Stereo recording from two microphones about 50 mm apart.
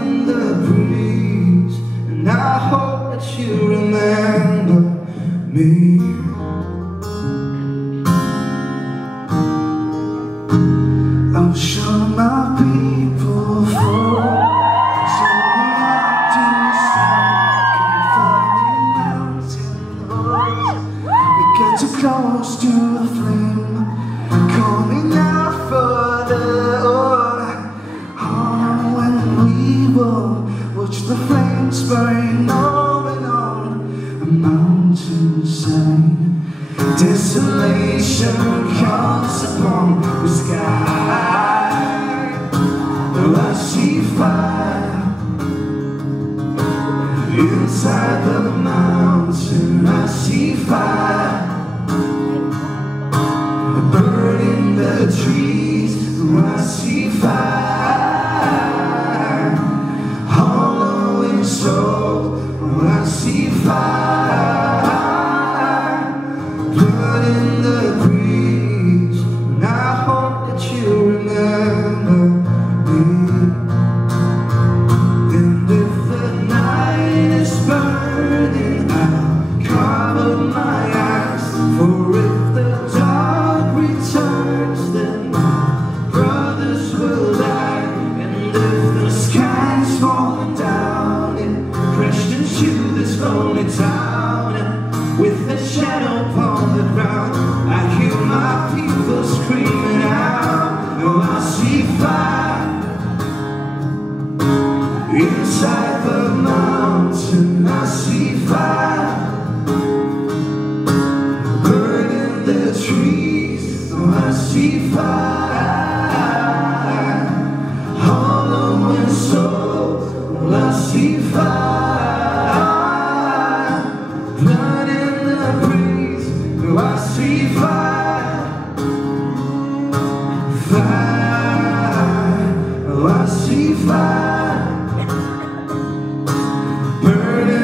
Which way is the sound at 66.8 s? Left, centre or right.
Centre.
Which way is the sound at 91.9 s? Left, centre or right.
Centre.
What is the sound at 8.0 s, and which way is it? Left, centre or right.
Music, centre.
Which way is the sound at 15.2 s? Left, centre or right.
Right.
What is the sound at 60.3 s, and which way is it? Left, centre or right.
Music, centre.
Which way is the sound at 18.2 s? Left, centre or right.
Right.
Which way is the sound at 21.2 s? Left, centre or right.
Centre.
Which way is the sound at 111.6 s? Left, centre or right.
Centre.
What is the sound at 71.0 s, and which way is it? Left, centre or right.
Music, centre.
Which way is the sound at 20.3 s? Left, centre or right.
Right.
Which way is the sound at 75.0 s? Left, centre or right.
Centre.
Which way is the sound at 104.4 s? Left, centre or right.
Centre.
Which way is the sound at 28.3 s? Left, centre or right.
Centre.